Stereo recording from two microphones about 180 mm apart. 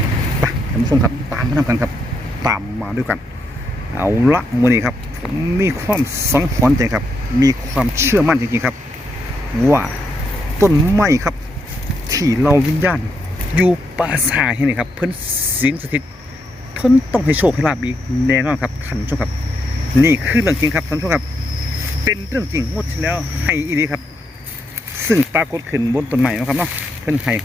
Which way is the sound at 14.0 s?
5° right (ahead or behind).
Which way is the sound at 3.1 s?
10° right (ahead or behind).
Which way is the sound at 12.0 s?
20° right (ahead or behind).